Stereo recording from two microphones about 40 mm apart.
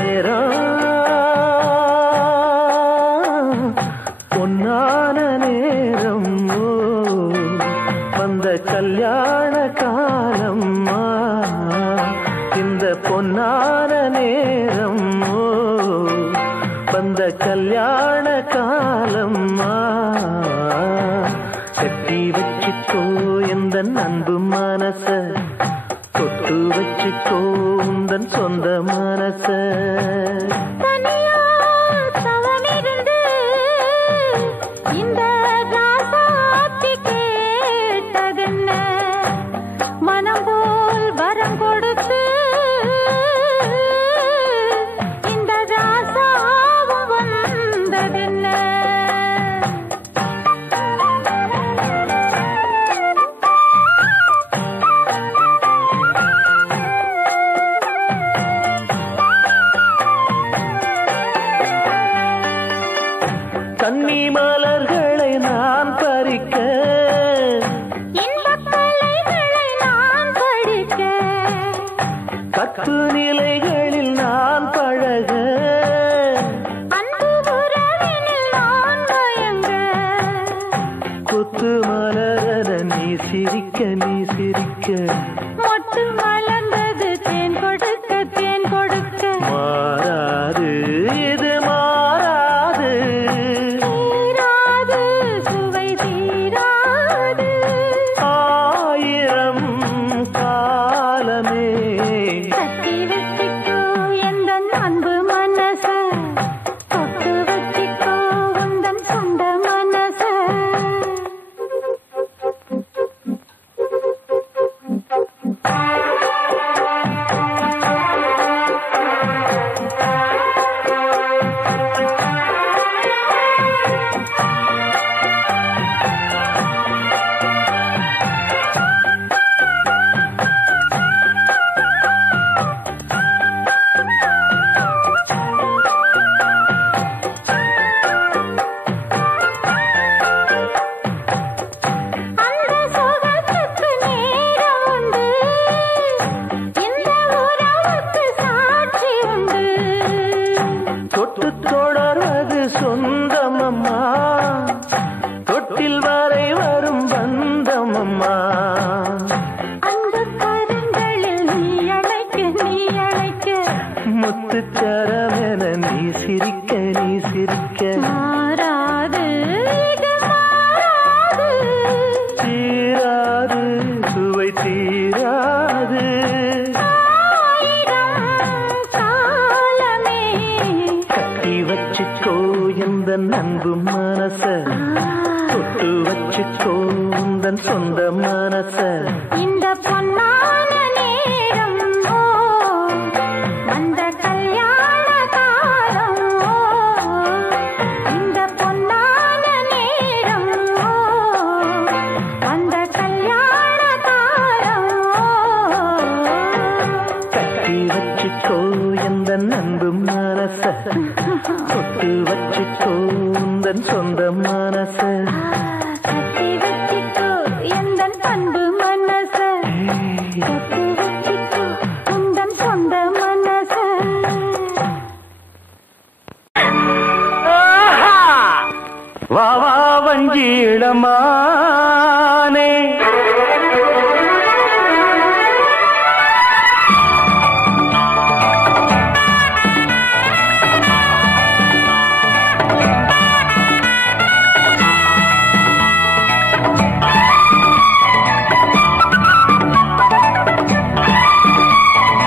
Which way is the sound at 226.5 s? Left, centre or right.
Left.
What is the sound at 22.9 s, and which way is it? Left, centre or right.
Music, left.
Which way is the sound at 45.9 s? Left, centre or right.
Left.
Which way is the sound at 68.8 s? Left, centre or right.
Left.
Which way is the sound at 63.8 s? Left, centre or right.
Left.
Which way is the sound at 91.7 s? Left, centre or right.
Left.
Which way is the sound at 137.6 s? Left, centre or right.
Left.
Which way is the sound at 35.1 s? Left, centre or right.
Left.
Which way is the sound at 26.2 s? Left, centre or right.
Left.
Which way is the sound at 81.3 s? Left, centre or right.
Left.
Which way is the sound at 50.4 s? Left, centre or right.
Left.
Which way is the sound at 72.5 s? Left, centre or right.
Left.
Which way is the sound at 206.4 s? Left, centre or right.
Left.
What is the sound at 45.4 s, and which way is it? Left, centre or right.
Music, left.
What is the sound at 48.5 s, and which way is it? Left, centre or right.
Music, left.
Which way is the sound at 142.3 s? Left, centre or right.
Left.